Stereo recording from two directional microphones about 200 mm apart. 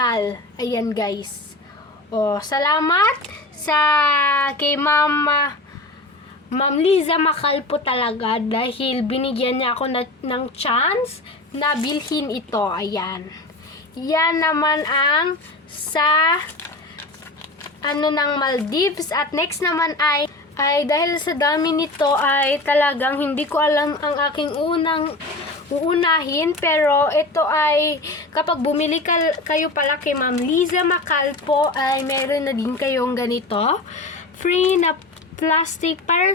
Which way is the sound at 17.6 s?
20° left (ahead or behind).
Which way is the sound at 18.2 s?
20° left (ahead or behind).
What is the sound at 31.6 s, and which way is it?
A woman's voice, 20° left (ahead or behind).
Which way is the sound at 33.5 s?
30° left (ahead or behind).